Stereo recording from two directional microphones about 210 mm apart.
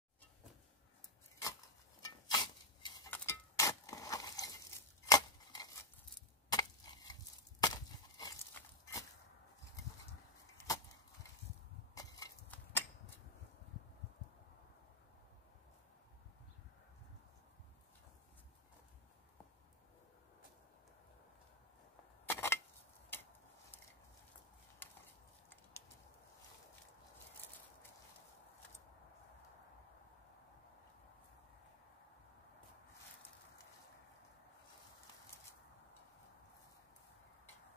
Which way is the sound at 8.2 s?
15° left (ahead or behind).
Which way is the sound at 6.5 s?
20° left (ahead or behind).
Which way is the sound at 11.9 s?
15° left (ahead or behind).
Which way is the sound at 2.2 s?
20° left (ahead or behind).